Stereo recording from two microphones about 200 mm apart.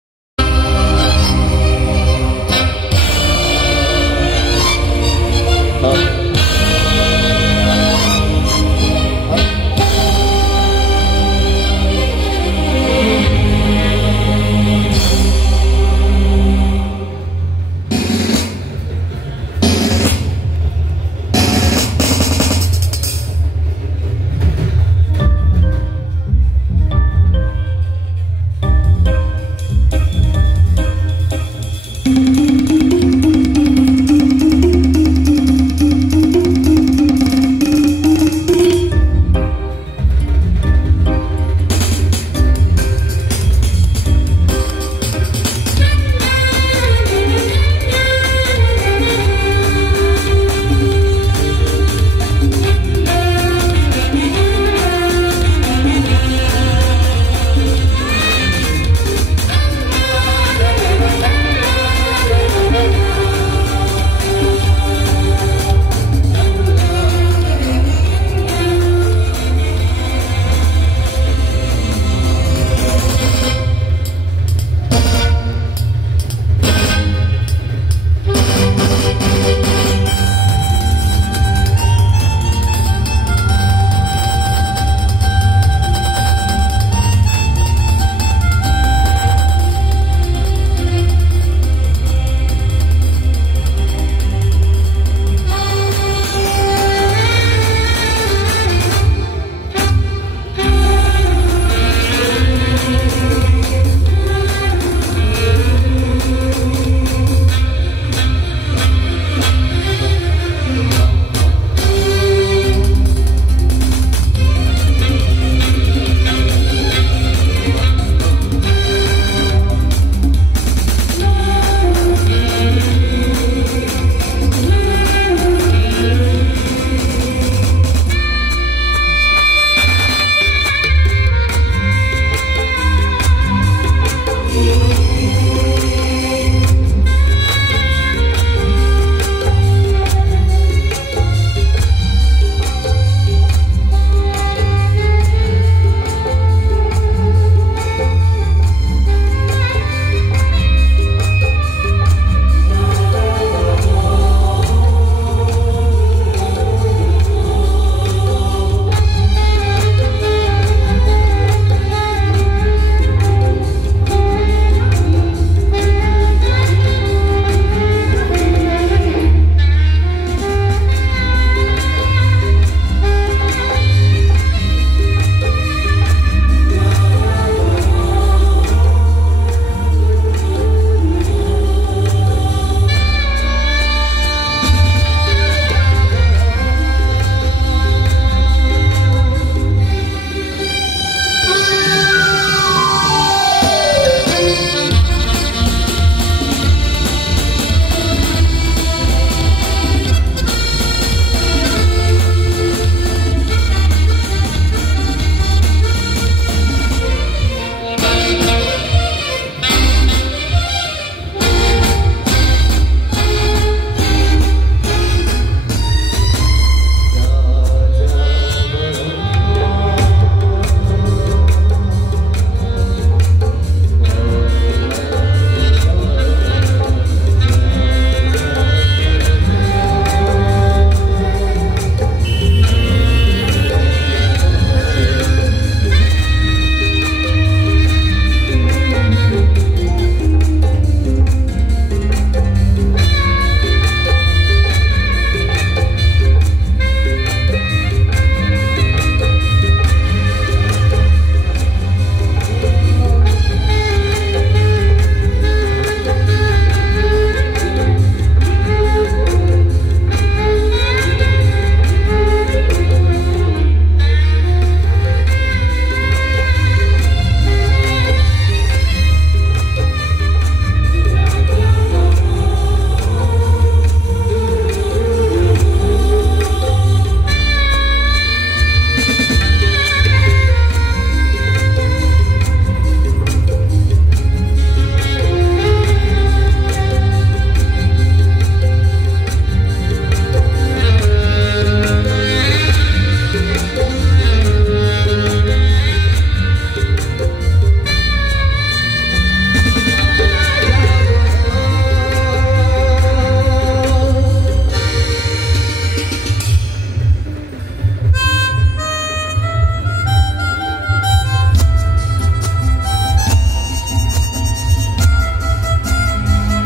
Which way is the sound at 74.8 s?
20° left (ahead or behind).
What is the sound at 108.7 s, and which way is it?
Music, 60° left (ahead or behind).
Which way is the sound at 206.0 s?
30° left (ahead or behind).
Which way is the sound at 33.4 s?
5° right (ahead or behind).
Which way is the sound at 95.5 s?
25° left (ahead or behind).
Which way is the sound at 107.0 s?
60° left (ahead or behind).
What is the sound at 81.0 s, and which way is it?
Music, 60° left (ahead or behind).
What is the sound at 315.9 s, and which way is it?
Music, 15° left (ahead or behind).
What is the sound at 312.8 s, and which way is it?
Harmonica, 20° left (ahead or behind).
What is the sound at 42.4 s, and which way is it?
Music, 50° left (ahead or behind).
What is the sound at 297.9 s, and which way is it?
Music, 60° left (ahead or behind).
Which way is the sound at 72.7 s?
30° left (ahead or behind).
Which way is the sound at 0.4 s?
20° left (ahead or behind).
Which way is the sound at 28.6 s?
25° left (ahead or behind).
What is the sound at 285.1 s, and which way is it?
Music, 60° left (ahead or behind).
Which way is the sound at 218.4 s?
60° left (ahead or behind).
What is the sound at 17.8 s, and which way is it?
Drum, 45° left (ahead or behind).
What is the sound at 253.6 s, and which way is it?
Music, 60° left (ahead or behind).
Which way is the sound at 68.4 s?
60° left (ahead or behind).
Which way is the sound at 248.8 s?
60° left (ahead or behind).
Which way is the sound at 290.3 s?
60° left (ahead or behind).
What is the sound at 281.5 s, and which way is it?
Music, 60° left (ahead or behind).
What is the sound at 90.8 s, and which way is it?
Music, 25° left (ahead or behind).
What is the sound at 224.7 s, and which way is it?
Music, 60° left (ahead or behind).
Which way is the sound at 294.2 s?
60° left (ahead or behind).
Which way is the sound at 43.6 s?
30° left (ahead or behind).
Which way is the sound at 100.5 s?
55° left (ahead or behind).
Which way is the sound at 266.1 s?
60° left (ahead or behind).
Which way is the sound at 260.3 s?
60° left (ahead or behind).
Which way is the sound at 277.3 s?
60° left (ahead or behind).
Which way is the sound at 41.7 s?
30° left (ahead or behind).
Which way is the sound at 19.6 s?
20° left (ahead or behind).